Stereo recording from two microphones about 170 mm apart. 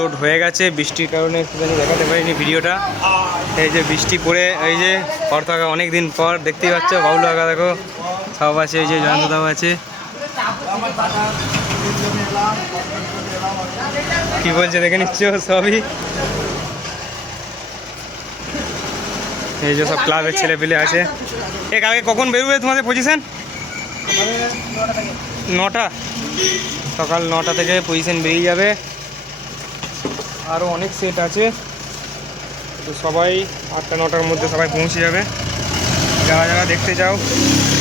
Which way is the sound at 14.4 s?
Centre (ahead or behind).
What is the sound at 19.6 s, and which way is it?
Speech, 20° right (ahead or behind).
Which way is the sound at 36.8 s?
15° right (ahead or behind).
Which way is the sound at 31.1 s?
25° right (ahead or behind).